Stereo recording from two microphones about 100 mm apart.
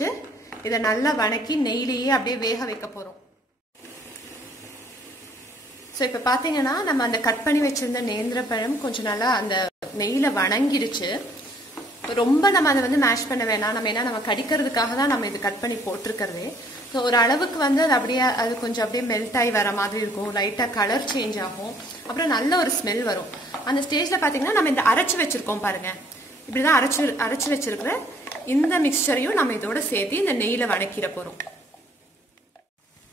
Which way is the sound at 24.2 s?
25° left (ahead or behind).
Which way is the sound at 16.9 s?
45° left (ahead or behind).